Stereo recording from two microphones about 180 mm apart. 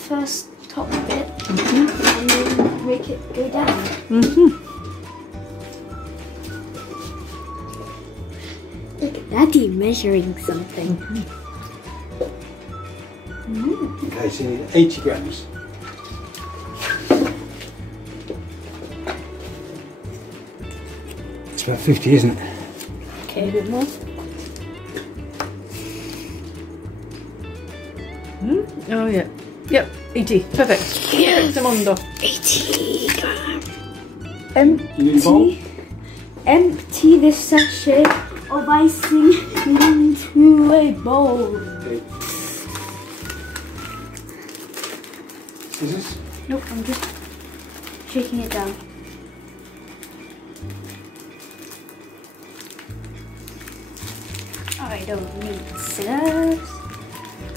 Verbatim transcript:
first top bit mm-hmm. and then make it go down. Mm-hmm. Look at Daddy measuring something. Mm-hmm. Mm. Okay, so you need eighty grams. It's about fifty, isn't it? Okay, a bit more. Hmm? Oh yeah. Yep, eighty. Perfect. Yes. Perfecto. eighty grams. Empty. Empty this sachet of icing into a bowl. Okay. Scissors? Nope, I'm just shaking it down. I don't need scissors.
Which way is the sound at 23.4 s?
60° left (ahead or behind).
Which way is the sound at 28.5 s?
Centre (ahead or behind).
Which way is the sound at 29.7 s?
5° left (ahead or behind).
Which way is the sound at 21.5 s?
45° right (ahead or behind).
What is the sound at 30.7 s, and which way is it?
A woman's voice, 50° left (ahead or behind).